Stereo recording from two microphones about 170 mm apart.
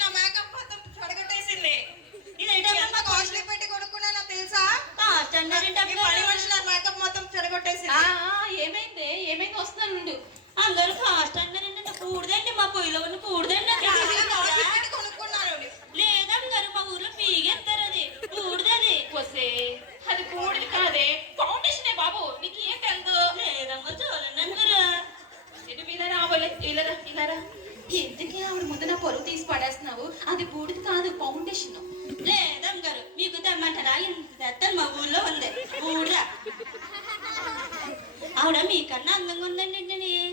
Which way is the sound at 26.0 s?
40° right (ahead or behind).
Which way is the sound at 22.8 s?
35° right (ahead or behind).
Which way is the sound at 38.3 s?
50° right (ahead or behind).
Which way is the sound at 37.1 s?
25° right (ahead or behind).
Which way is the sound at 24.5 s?
35° right (ahead or behind).